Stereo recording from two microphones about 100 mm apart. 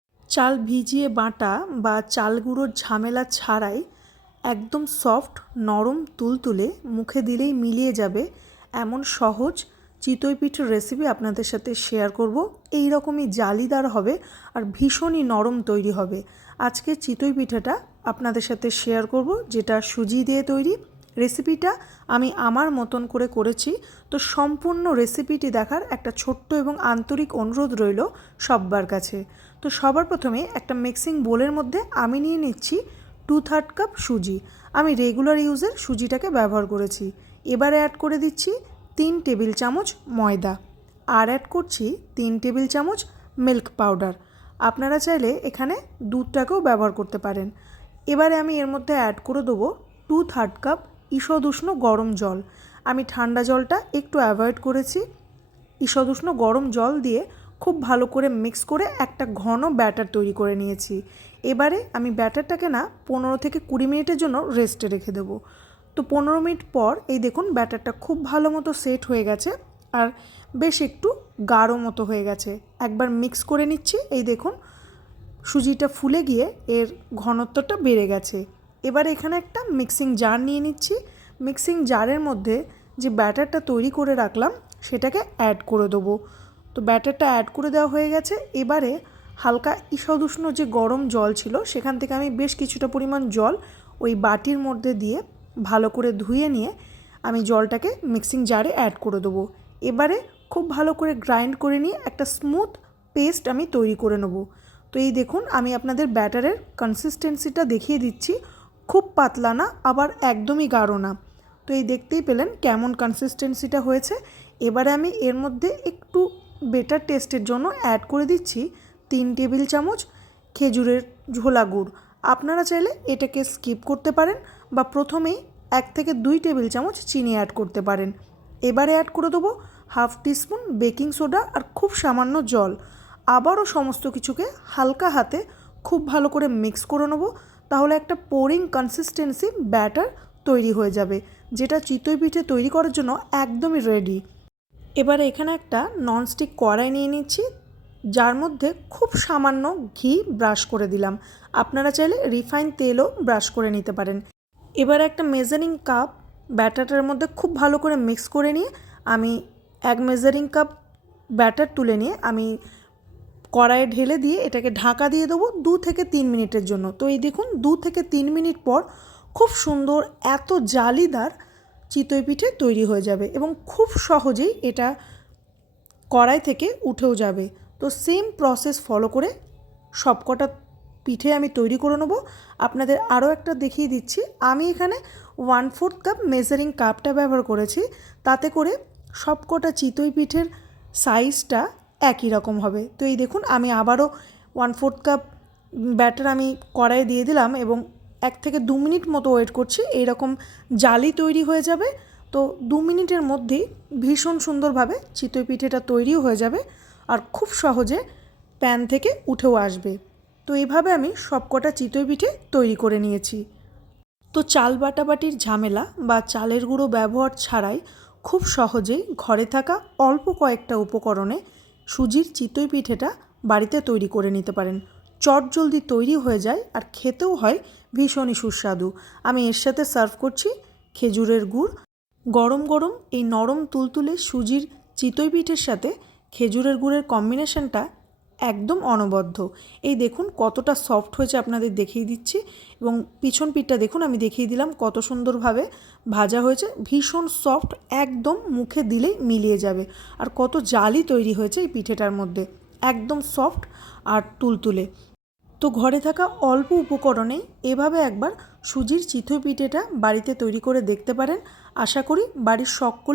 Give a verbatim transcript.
চাল ভিজিয়ে বাটা বা চাল গুঁড়োর ঝামেলা ছাড়াই একদম সফট নরম তুলতুলে মুখে দিলেই মিলিয়ে যাবে এমন সহজ চিতই পিঠের রেসিপি আপনাদের সাথে শেয়ার করব। এই রকমই জালিদার হবে আর ভীষণই নরম তৈরি হবে। আজকে চিতই পিঠাটা আপনাদের সাথে শেয়ার করব, যেটা সুজি দিয়ে তৈরি। রেসিপিটা আমি আমার মতন করে করেছি, তো সম্পূর্ণ রেসিপিটি দেখার একটা ছোট্ট এবং আন্তরিক অনুরোধ রইল সবার কাছে। তো সবার প্রথমে একটা মিক্সিং বোলের মধ্যে আমি নিয়ে নিচ্ছি টু থার্ড কাপ সুজি। আমি রেগুলার ইউজের সুজিটাকে ব্যবহার করেছি। এবারে অ্যাড করে দিচ্ছি তিন টেবিল চামচ ময়দা, আর অ্যাড করছি তিন টেবিল চামচ মিল্ক পাউডার। আপনারা চাইলে এখানে দুধটাকেও ব্যবহার করতে পারেন। এবারে আমি এর মধ্যে অ্যাড করে দেবো টু থার্ড কাপ ঈষদ উষ্ণ গরম জল। আমি ঠান্ডা জলটা একটু অ্যাভয়েড করেছি। ঈষদ উষ্ণ গরম জল দিয়ে খুব ভালো করে মিক্স করে একটা ঘন ব্যাটার তৈরি করে নিয়েছি। এবারে আমি ব্যাটারটাকে না পনেরো থেকে কুড়ি মিনিটের জন্য রেস্টে রেখে দেবো। তো পনেরো মিনিট পর এই দেখুন ব্যাটারটা খুব ভালো মতো সেট হয়ে গেছে আর বেশ একটু গাঢ় মতো হয়ে গেছে। একবার মিক্স করে নিচ্ছি। এই দেখুন সুজিটা ফুলে গিয়ে এর ঘনত্বটা বেড়ে গেছে। এবার এখানে একটা মিক্সিং জার নিয়ে নিচ্ছি। মিক্সিং জারের মধ্যে যে ব্যাটারটা তৈরি করে রাখলাম সেটাকে অ্যাড করে দেবো। তো ব্যাটারটা অ্যাড করে দেওয়া হয়ে গেছে। এবারে হালকা ঈষদ উষ্ণ যে গরম জল ছিল সেখান থেকে আমি বেশ কিছুটা পরিমাণ জল ওই বাটির মধ্যে দিয়ে ভালো করে ধুয়ে নিয়ে আমি জলটাকে মিক্সিং জারে অ্যাড করে দেবো। এবারে খুব ভালো করে গ্রাইন্ড করে নিয়ে একটা স্মুথ পেস্ট আমি তৈরি করে নেব। তো এই দেখুন আমি আপনাদের ব্যাটারের কনসিস্টেন্সিটা দেখিয়ে দিচ্ছি। খুব পাতলা না, আবার একদমই গাঢ় না। তো এই দেখতেই পেলেন কেমন কনসিস্টেন্সিটা হয়েছে। এবারে আমি এর মধ্যে একটু বেটার টেস্টের জন্য অ্যাড করে দিচ্ছি তিন টেবিল চামচ খেজুরের ঝোলা গুড়। আপনারা চাইলে এটাকে স্কিপ করতে পারেন বা প্রথমেই এক থেকে দুই টেবিল চামচ চিনি অ্যাড করতে পারেন। এবারে অ্যাড করে দেবো হাফ টিস্পুন বেকিং সোডা আর খুব সামান্য জল। আবারও সমস্ত কিছুকে হালকা হাতে খুব ভালো করে মিক্স করে নেবো। তাহলে একটা পোরিং কনসিস্টেন্সি ব্যাটার তৈরি হয়ে যাবে, যেটা চিতই পিঠে তৈরি করার জন্য একদমই রেডি। এবারে এখানে একটা ননস্টিক কড়াই নিয়ে নিচ্ছি, যার মধ্যে খুব সামান্য ঘি ব্রাশ করে দিলাম। আপনারা চাইলে রিফাইন তেলও ব্রাশ করে নিতে পারেন। এবার একটা মেজারিং কাপ ব্যাটারটার মধ্যে খুব ভালো করে মিক্স করে নিয়ে আমি এক মেজারিং কাপ ব্যাটার তুলে নিয়ে আমি কড়াইয়ে ঢেলে দিয়ে এটাকে ঢাকা দিয়ে দেবো দু থেকে তিন মিনিটের জন্য। তো এই দেখুন দু থেকে তিন মিনিট পর খুব সুন্দর এত জালিদার চিতই পিঠে তৈরি হয়ে যাবে এবং খুব সহজেই এটা কড়াই থেকে উঠেও যাবে। তো সেম প্রসেস ফলো করে সবকটা পিঠে আমি তৈরি করে নেব। আপনাদের আরও একটা দেখিয়ে দিচ্ছি। আমি এখানে ওয়ান ফোর্থ কাপ মেজারিং কাপটা ব্যবহার করেছি, তাতে করে সবকটা চিতই পিঠের সাইজটা একই রকম হবে। তো এই দেখুন আমি আবারও ওয়ান ফোর্থ কাপ ব্যাটার আমি কড়াইয়ে দিয়ে দিলাম এবং এক থেকে দু মিনিট মতো ওয়েট করছি। এইরকম জালি তৈরি হয়ে যাবে। তো দু মিনিটের মধ্যেই ভীষণ সুন্দরভাবে চিতই পিঠেটা তৈরিও হয়ে যাবে আর খুব সহজে প্যান থেকে উঠেও আসবে। তো এইভাবে আমি সবকটা চিতই পিঠে তৈরি করে নিয়েছি। তো চাল বাটাবাটির ঝামেলা বা চালের গুঁড়ো ব্যবহার ছাড়াই খুব সহজেই ঘরে থাকা অল্প কয়েকটা উপকরণে সুজির চিতই পিঠেটা বাড়িতে তৈরি করে নিতে পারেন। চটজলদি তৈরি হয়ে যায় আর খেতেও হয় ভীষণই সুস্বাদু। আমি এর সাথে সার্ভ করছি খেজুরের গুড়। গরম গরম এই নরম তুলতুলে সুজির চিতই পিঠের সাথে খেজুরের গুড়ের কম্বিনেশনটা একদম অনবদ্য। এই দেখুন কতটা সফট হয়েছে আপনাদের দেখিয়ে দিচ্ছি, এবং পিছন পিঠটা দেখুন আমি দেখিয়ে দিলাম কত সুন্দরভাবে ভাজা হয়েছে। ভীষণ সফট, একদম মুখে দিলেই মিলিয়ে যাবে। আর কত জালি তৈরি হয়েছে এই পিঠেটার মধ্যে, একদম সফট আর তুলতুলে। তো ঘরে থাকা অল্প উপকরণেই এভাবে একবার সুজির চিতই পিঠেটা বাড়িতে তৈরি করে দেখতে পারেন। আশা করি বাড়ির সকল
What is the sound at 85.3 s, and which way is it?
Speech, 55° right (ahead or behind).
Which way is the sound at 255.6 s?
65° right (ahead or behind).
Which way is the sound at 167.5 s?
30° right (ahead or behind).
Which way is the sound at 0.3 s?
50° right (ahead or behind).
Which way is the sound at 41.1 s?
35° right (ahead or behind).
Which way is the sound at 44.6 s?
35° right (ahead or behind).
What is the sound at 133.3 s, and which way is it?
A woman's voice, 30° right (ahead or behind).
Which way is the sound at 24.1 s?
20° right (ahead or behind).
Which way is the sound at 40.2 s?
50° right (ahead or behind).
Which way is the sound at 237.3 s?
50° right (ahead or behind).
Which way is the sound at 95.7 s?
30° right (ahead or behind).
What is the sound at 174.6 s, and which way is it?
A woman's voice, 55° right (ahead or behind).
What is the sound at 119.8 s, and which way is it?
A woman's voice, 30° right (ahead or behind).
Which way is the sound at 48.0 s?
35° right (ahead or behind).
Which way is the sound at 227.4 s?
65° right (ahead or behind).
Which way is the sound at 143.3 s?
40° right (ahead or behind).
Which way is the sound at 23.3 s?
45° right (ahead or behind).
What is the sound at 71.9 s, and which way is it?
Speech, 50° right (ahead or behind).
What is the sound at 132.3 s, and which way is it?
A woman's voice, 45° right (ahead or behind).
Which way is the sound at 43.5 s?
45° right (ahead or behind).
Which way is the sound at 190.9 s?
50° right (ahead or behind).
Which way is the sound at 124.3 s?
25° right (ahead or behind).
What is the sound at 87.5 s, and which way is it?
A woman's voice, 35° right (ahead or behind).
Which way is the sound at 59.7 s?
35° right (ahead or behind).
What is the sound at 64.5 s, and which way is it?
A woman's voice, 50° right (ahead or behind).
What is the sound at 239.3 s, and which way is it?
A woman's voice, 50° right (ahead or behind).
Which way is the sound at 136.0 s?
50° right (ahead or behind).